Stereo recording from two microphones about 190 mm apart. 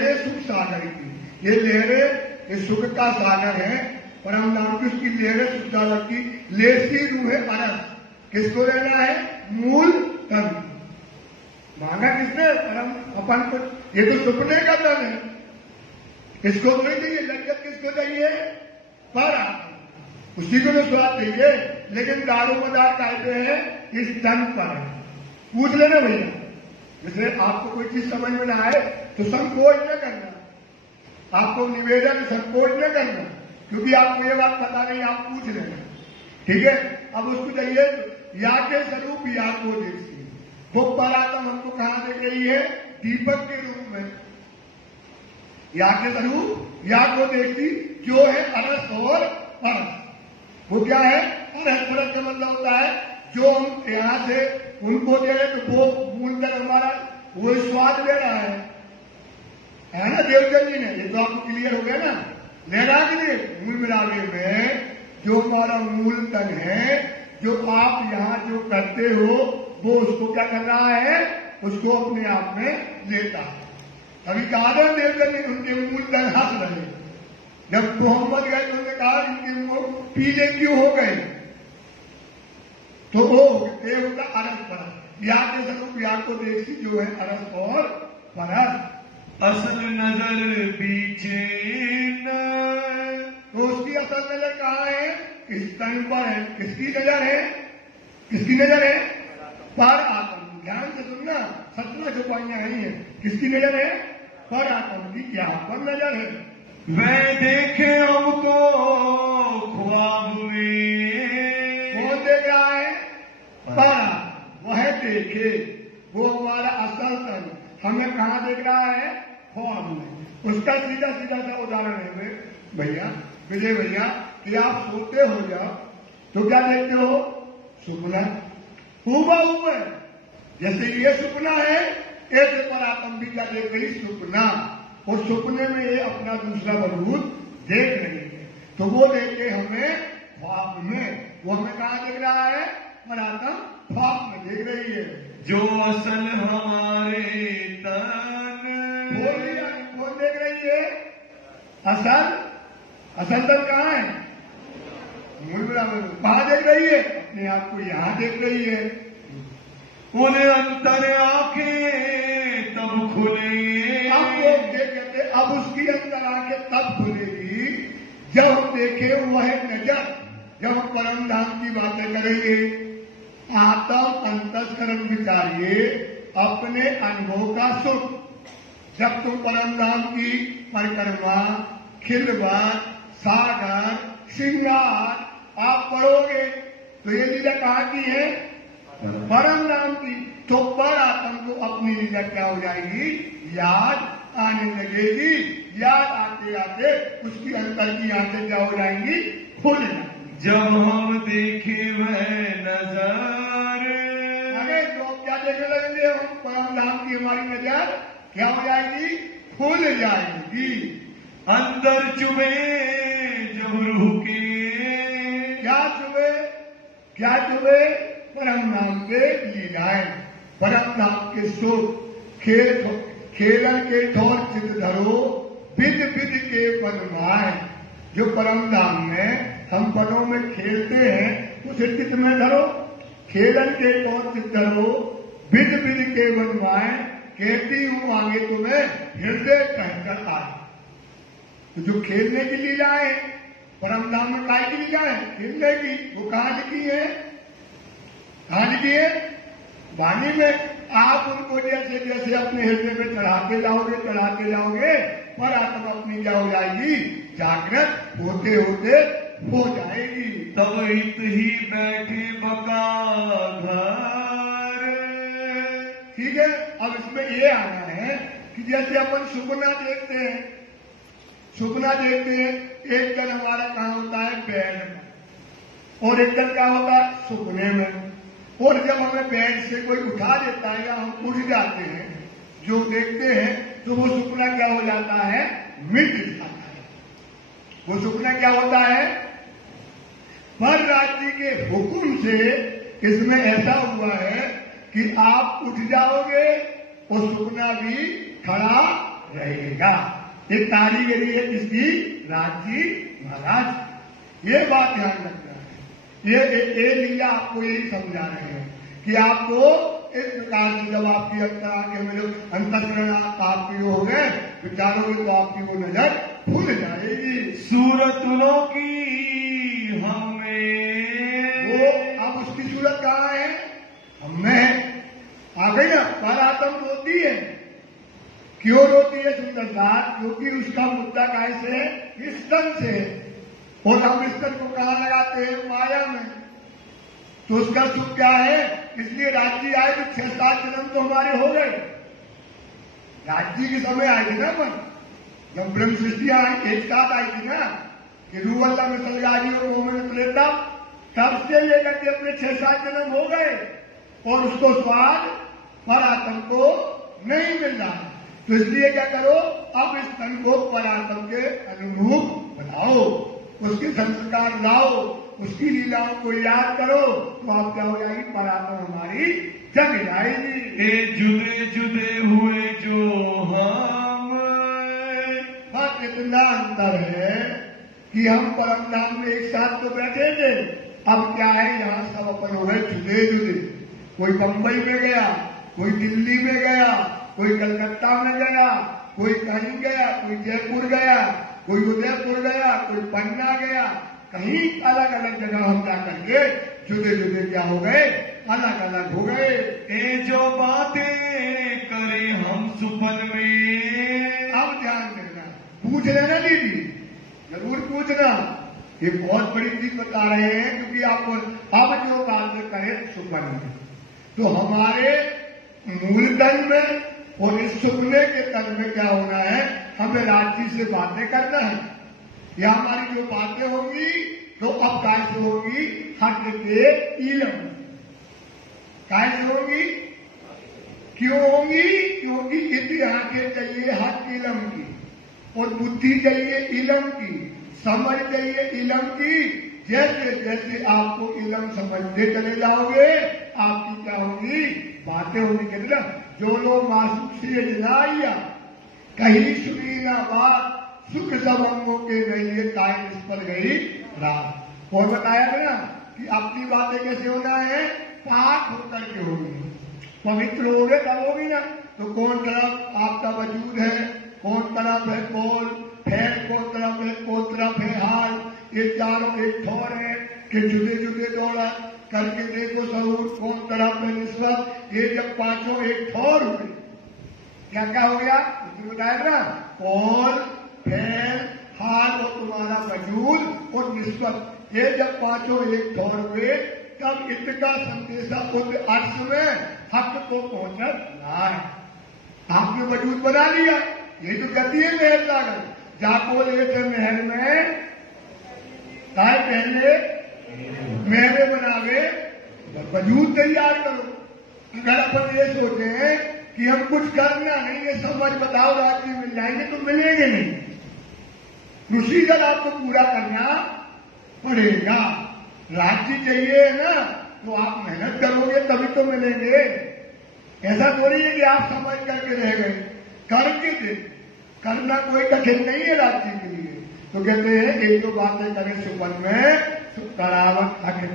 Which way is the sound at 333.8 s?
50° right (ahead or behind).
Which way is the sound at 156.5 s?
50° right (ahead or behind).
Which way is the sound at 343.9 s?
55° right (ahead or behind).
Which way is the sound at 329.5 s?
55° right (ahead or behind).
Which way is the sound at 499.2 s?
55° right (ahead or behind).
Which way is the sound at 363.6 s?
50° right (ahead or behind).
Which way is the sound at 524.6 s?
55° right (ahead or behind).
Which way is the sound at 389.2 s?
55° right (ahead or behind).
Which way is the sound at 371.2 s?
50° right (ahead or behind).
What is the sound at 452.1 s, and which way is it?
A man's voice, 55° right (ahead or behind).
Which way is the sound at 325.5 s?
55° right (ahead or behind).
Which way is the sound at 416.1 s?
55° right (ahead or behind).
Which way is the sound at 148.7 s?
55° right (ahead or behind).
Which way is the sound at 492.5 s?
50° right (ahead or behind).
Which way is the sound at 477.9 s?
50° right (ahead or behind).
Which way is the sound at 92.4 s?
55° right (ahead or behind).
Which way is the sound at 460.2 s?
50° right (ahead or behind).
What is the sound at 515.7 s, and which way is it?
A man's voice, 50° right (ahead or behind).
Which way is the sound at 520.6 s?
55° right (ahead or behind).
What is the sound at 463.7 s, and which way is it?
Music, 50° right (ahead or behind).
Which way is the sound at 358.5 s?
55° right (ahead or behind).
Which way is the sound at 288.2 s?
50° right (ahead or behind).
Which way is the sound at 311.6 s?
55° right (ahead or behind).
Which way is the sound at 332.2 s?
55° right (ahead or behind).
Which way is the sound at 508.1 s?
50° right (ahead or behind).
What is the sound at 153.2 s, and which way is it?
Mantra, 55° right (ahead or behind).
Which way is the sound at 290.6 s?
55° right (ahead or behind).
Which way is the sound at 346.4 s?
55° right (ahead or behind).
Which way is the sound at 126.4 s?
55° right (ahead or behind).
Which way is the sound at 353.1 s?
55° right (ahead or behind).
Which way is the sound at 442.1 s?
55° right (ahead or behind).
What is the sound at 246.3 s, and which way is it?
A man's voice, 50° right (ahead or behind).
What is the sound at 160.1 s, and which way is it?
Mantra, 50° right (ahead or behind).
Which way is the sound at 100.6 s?
55° right (ahead or behind).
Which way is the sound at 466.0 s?
55° right (ahead or behind).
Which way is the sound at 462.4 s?
55° right (ahead or behind).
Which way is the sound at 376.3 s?
55° right (ahead or behind).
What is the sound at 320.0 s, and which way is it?
Mantra, 55° right (ahead or behind).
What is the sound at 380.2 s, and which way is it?
A man's voice, 55° right (ahead or behind).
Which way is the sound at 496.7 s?
55° right (ahead or behind).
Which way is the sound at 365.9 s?
50° right (ahead or behind).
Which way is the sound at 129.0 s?
50° right (ahead or behind).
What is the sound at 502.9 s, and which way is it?
A man's voice, 55° right (ahead or behind).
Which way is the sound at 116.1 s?
55° right (ahead or behind).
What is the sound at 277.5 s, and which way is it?
A man's voice, 55° right (ahead or behind).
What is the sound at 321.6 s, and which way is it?
Music, 55° right (ahead or behind).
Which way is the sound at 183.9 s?
55° right (ahead or behind).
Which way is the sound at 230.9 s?
55° right (ahead or behind).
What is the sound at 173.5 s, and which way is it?
A man's voice, 55° right (ahead or behind).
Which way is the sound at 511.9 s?
55° right (ahead or behind).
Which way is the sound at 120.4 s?
50° right (ahead or behind).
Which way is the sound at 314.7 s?
55° right (ahead or behind).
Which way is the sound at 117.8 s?
50° right (ahead or behind).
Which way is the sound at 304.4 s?
55° right (ahead or behind).